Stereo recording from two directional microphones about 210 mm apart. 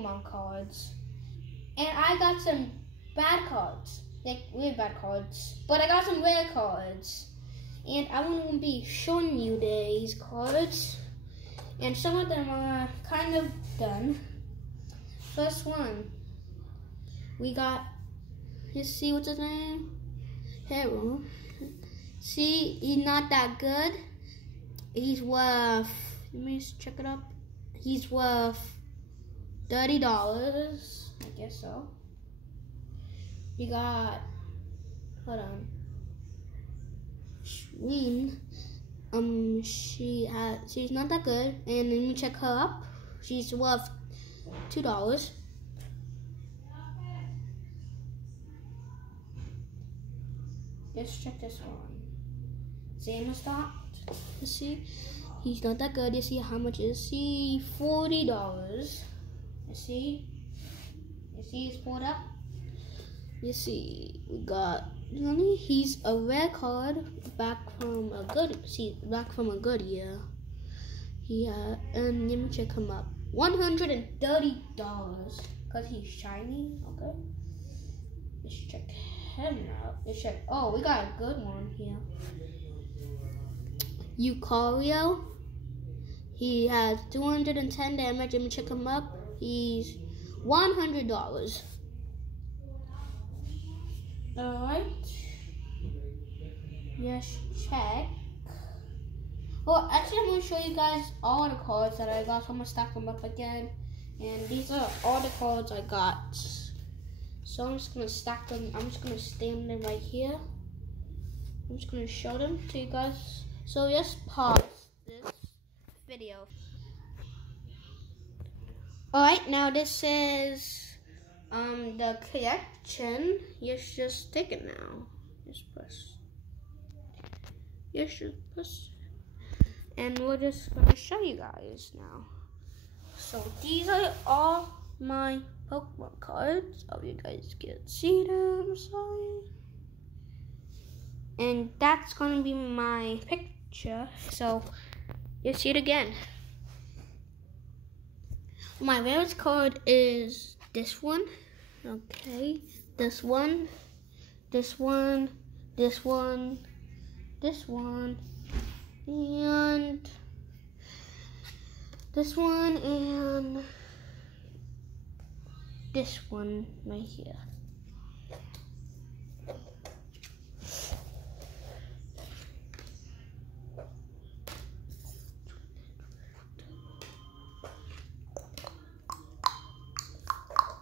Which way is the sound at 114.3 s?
25° left (ahead or behind).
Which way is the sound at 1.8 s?
40° left (ahead or behind).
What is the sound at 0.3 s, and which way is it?
Speech, 45° left (ahead or behind).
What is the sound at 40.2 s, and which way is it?
Speech, 35° left (ahead or behind).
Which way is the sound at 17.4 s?
35° left (ahead or behind).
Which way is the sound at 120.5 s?
45° left (ahead or behind).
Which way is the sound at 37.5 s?
35° left (ahead or behind).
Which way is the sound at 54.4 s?
30° left (ahead or behind).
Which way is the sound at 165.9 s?
5° right (ahead or behind).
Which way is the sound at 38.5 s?
35° left (ahead or behind).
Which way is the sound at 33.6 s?
35° left (ahead or behind).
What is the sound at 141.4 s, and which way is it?
Speech, 5° right (ahead or behind).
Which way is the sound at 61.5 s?
35° left (ahead or behind).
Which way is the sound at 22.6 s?
35° left (ahead or behind).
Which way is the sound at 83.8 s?
30° left (ahead or behind).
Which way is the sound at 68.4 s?
30° left (ahead or behind).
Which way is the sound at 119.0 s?
20° left (ahead or behind).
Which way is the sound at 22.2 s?
35° left (ahead or behind).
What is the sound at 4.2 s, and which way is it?
A woman's voice, 40° left (ahead or behind).